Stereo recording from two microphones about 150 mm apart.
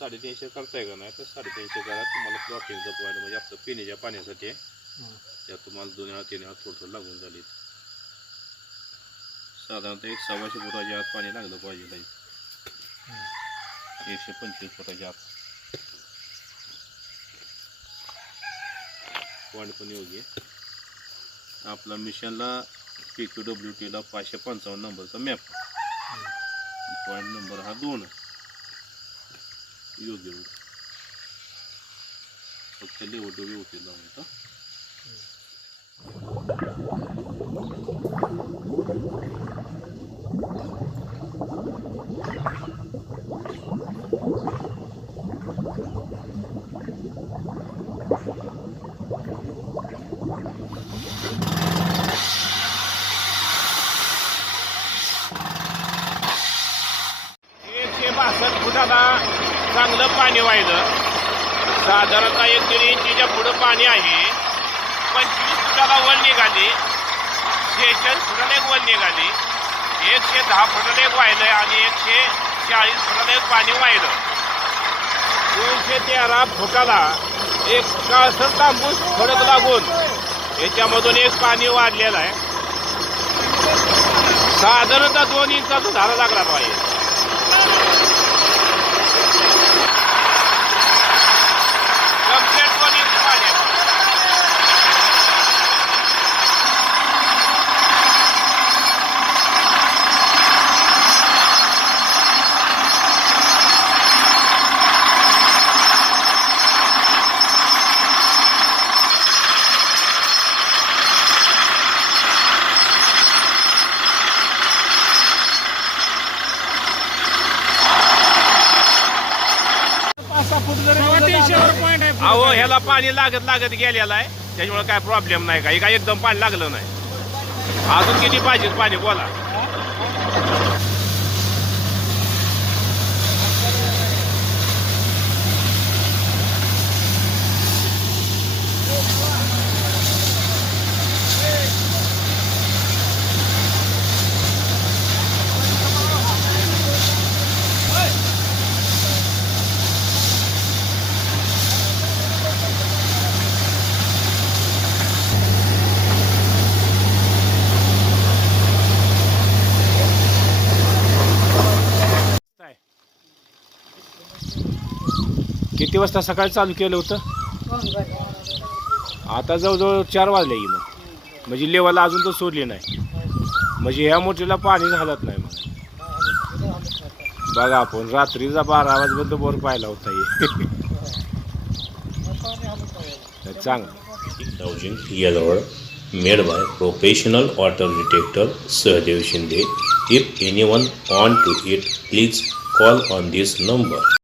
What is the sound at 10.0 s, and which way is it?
Crowing, centre (ahead or behind).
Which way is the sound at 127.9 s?
Centre (ahead or behind).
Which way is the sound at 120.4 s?
55° left (ahead or behind).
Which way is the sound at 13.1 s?
Centre (ahead or behind).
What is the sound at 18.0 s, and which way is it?
Chicken, centre (ahead or behind).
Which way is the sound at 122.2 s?
5° left (ahead or behind).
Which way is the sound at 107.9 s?
Centre (ahead or behind).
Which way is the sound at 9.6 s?
15° right (ahead or behind).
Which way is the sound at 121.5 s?
55° right (ahead or behind).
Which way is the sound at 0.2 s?
5° right (ahead or behind).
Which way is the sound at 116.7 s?
Centre (ahead or behind).